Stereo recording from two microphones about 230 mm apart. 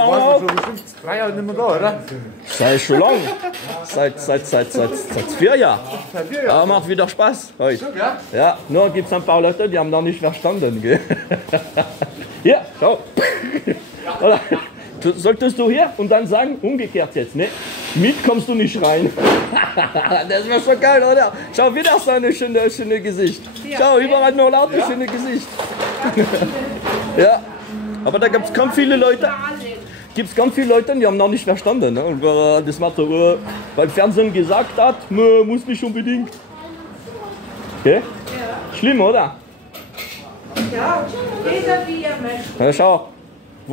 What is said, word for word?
Warst du schon bestimmt drei Jahre nicht mehr da, oder? Seit schon lang. Seit, seit, seit, seit, seit vier Jahren. Seit vier Jahren? Ja, macht wieder Spaß heute. Stimmt, ja? Ja, nur gibt es ein paar Leute, die haben noch nicht verstanden. Gell? Hier, schau. Oder? Solltest du hier und dann sagen, umgekehrt jetzt, ne? Mit kommst du nicht rein. Das wäre schon geil, oder? Schau, wieder so ein schönes schöne Gesicht. Schau, überall nur lauter ja. schöne Gesicht. Ja, aber da gibt es ganz viele Leute. Gibt es ganz viele Leute, die haben noch nicht verstanden. Ne? Und das man so, äh, beim Fernsehen gesagt hat, muss nicht unbedingt. Okay? Ja. Schlimm, oder? Ja, jeder wie er möchte. Ja, schau.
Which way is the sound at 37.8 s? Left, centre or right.
Left.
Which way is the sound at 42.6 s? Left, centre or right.
Left.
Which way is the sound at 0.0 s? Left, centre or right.
Left.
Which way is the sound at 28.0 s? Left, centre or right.
Left.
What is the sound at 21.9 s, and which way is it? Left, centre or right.
Speech, left.